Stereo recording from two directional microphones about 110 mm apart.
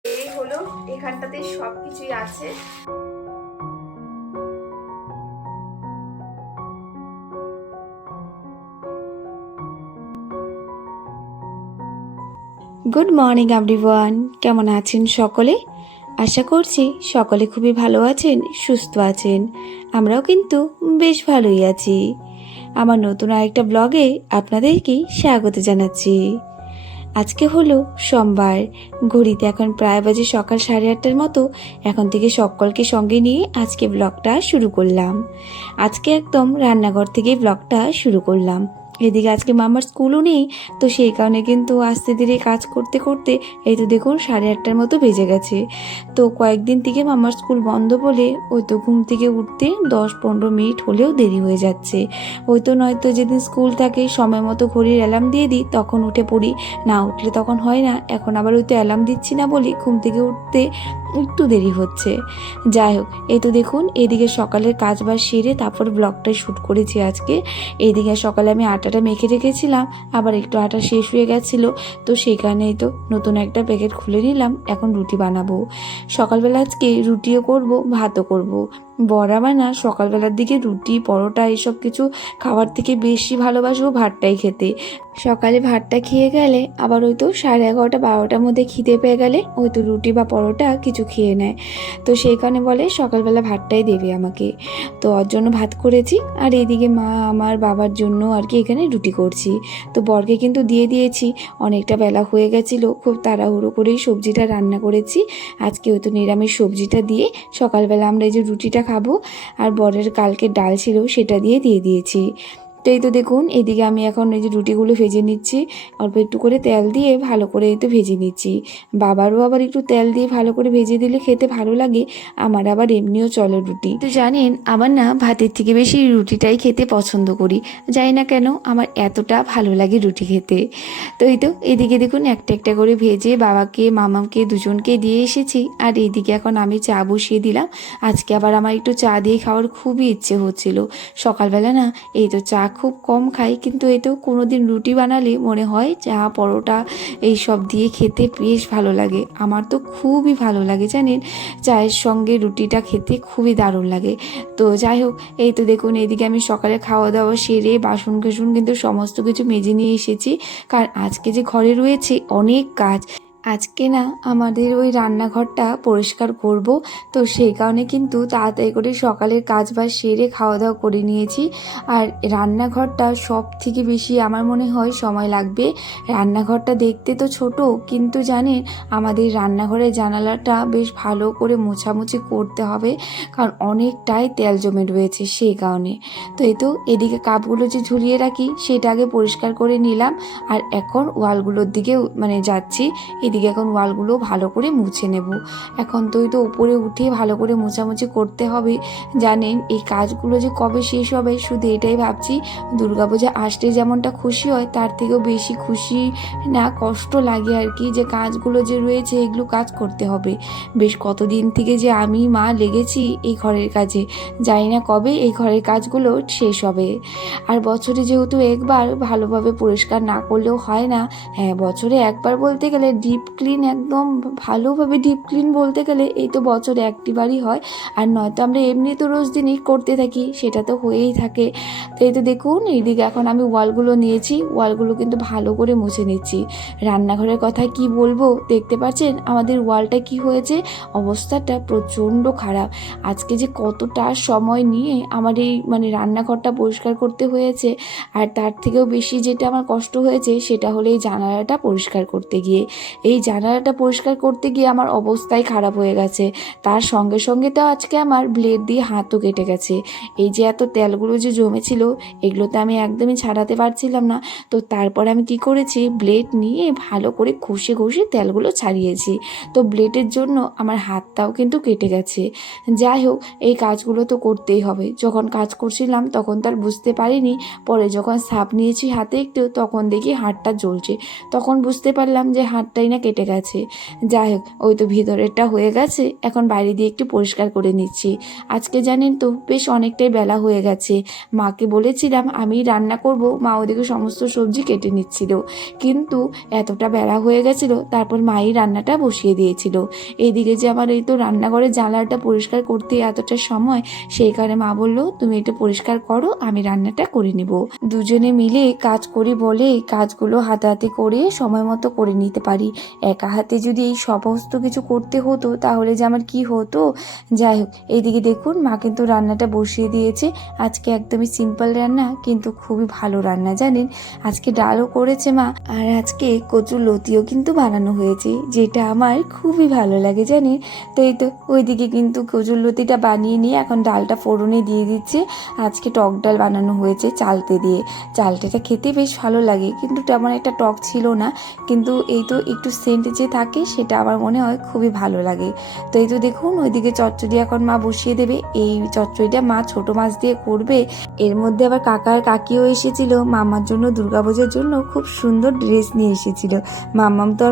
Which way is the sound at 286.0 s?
55° right (ahead or behind).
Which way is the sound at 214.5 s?
55° right (ahead or behind).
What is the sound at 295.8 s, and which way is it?
Speech, 35° right (ahead or behind).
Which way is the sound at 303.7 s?
65° right (ahead or behind).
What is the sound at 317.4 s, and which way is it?
A woman's voice, 40° right (ahead or behind).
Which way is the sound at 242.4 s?
55° right (ahead or behind).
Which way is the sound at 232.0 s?
50° right (ahead or behind).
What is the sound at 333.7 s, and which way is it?
A woman's voice, 40° right (ahead or behind).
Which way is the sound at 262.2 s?
55° right (ahead or behind).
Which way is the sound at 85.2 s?
90° right.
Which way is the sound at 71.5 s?
45° right (ahead or behind).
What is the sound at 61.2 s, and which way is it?
Speech, 45° right (ahead or behind).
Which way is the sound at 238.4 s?
55° right (ahead or behind).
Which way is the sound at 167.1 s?
45° right (ahead or behind).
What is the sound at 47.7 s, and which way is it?
Speech, 45° right (ahead or behind).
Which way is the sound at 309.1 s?
40° right (ahead or behind).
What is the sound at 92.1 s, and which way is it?
A woman's voice, 60° right (ahead or behind).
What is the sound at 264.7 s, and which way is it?
A woman's voice, 70° right (ahead or behind).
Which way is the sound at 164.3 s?
40° right (ahead or behind).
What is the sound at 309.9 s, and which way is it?
A woman's voice, 40° right (ahead or behind).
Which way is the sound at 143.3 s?
85° right.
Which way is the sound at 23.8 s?
65° right (ahead or behind).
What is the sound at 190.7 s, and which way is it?
Speech, 45° right (ahead or behind).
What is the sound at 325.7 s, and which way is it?
Speech, 60° right (ahead or behind).